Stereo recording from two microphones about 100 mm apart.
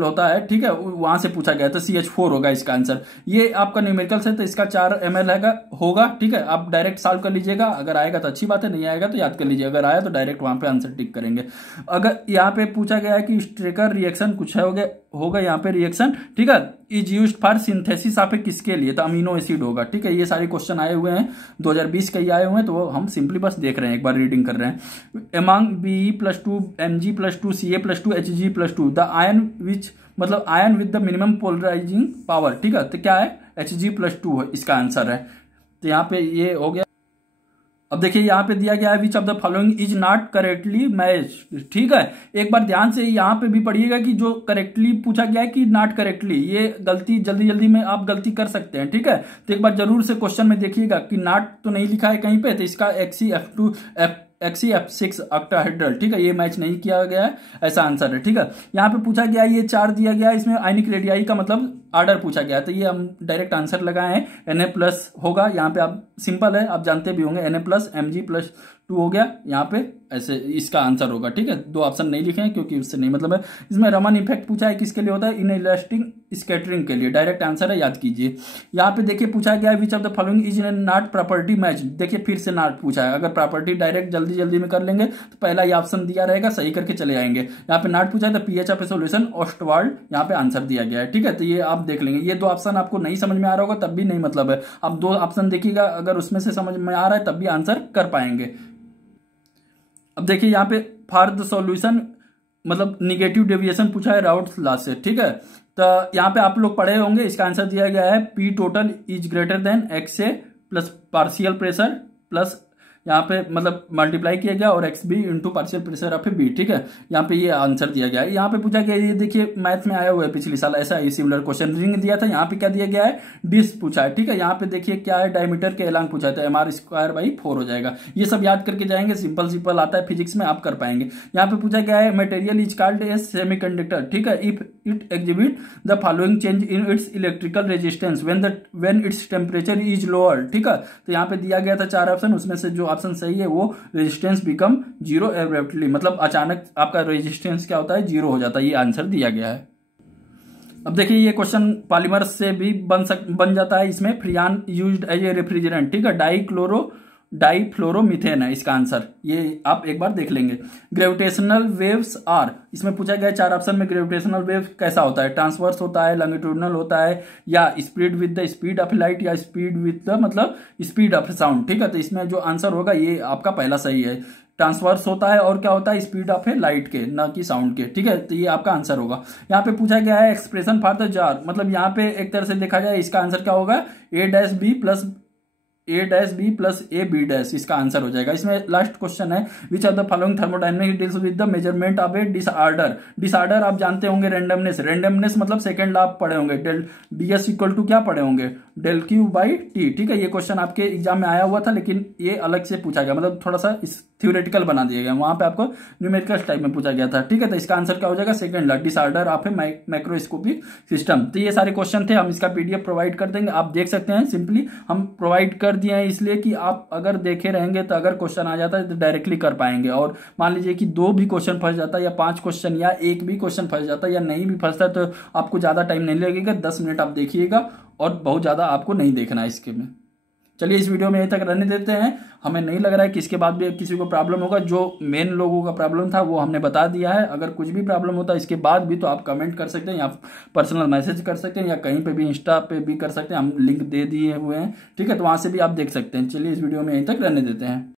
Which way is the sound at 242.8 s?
30° right (ahead or behind).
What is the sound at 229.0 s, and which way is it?
Speech, 35° right (ahead or behind).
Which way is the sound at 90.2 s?
30° right (ahead or behind).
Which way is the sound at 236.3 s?
15° right (ahead or behind).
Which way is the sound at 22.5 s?
35° right (ahead or behind).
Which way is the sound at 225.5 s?
25° right (ahead or behind).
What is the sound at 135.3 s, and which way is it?
Speech, 30° right (ahead or behind).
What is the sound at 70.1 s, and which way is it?
Speech, 50° right (ahead or behind).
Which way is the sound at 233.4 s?
20° right (ahead or behind).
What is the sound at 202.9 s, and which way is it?
Speech, 30° right (ahead or behind).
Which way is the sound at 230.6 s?
40° right (ahead or behind).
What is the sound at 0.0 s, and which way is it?
Speech, 35° right (ahead or behind).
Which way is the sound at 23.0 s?
20° right (ahead or behind).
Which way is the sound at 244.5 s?
35° right (ahead or behind).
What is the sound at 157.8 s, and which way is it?
Speech, 15° right (ahead or behind).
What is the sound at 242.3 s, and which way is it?
A man's voice, 10° right (ahead or behind).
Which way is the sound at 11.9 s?
25° right (ahead or behind).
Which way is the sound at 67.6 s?
30° right (ahead or behind).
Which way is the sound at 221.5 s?
20° right (ahead or behind).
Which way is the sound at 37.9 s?
25° right (ahead or behind).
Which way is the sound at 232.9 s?
15° right (ahead or behind).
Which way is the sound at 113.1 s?
20° right (ahead or behind).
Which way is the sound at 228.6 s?
20° right (ahead or behind).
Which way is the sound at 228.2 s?
Centre (ahead or behind).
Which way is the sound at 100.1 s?
20° right (ahead or behind).